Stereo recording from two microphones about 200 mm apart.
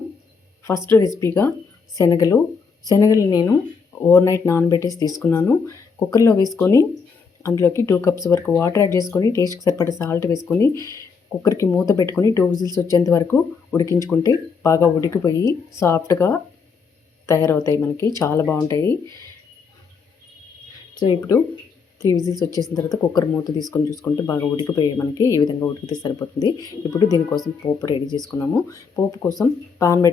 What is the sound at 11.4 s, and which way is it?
Speech, 15° left (ahead or behind).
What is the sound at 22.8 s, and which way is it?
Speech, 15° left (ahead or behind).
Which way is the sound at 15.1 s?
15° left (ahead or behind).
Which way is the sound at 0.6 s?
15° left (ahead or behind).